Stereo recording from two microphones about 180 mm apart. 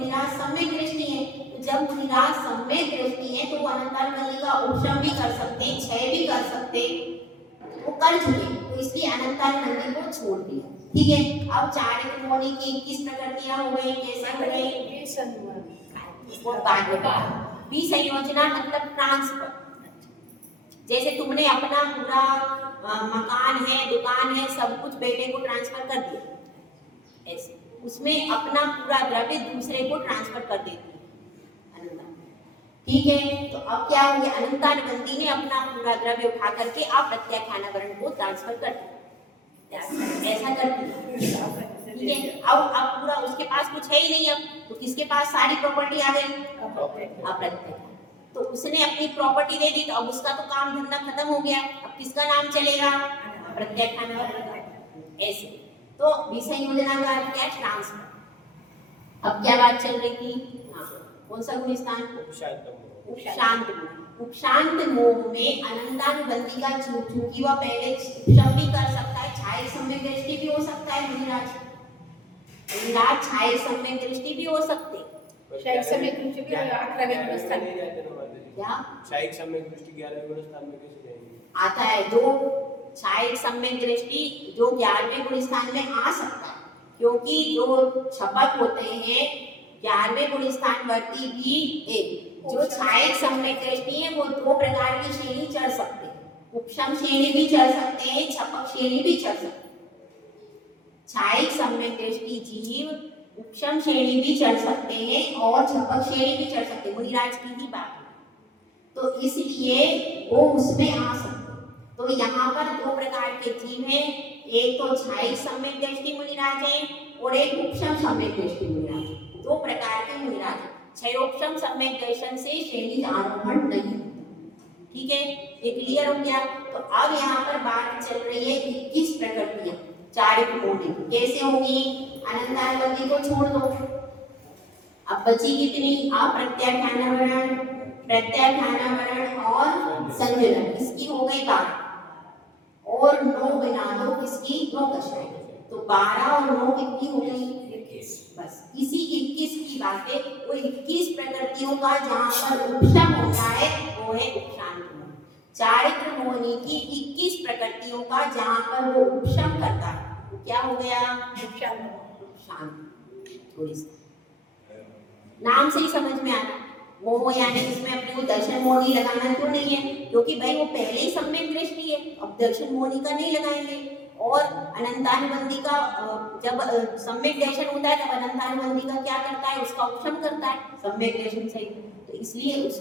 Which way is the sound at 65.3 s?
15° left (ahead or behind).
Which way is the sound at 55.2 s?
15° left (ahead or behind).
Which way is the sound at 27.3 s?
15° left (ahead or behind).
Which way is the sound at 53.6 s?
15° left (ahead or behind).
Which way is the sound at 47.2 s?
15° left (ahead or behind).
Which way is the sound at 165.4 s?
15° left (ahead or behind).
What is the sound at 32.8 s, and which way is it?
A woman's voice, 15° left (ahead or behind).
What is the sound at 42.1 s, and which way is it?
A woman's voice, 15° left (ahead or behind).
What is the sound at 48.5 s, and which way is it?
A woman's voice, 15° left (ahead or behind).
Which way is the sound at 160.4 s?
15° left (ahead or behind).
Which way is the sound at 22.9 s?
15° left (ahead or behind).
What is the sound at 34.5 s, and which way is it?
A woman's voice, 15° left (ahead or behind).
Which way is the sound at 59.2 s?
15° left (ahead or behind).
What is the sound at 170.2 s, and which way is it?
Speech, 15° left (ahead or behind).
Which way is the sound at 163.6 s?
25° left (ahead or behind).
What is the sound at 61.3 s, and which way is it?
A woman's voice, 15° left (ahead or behind).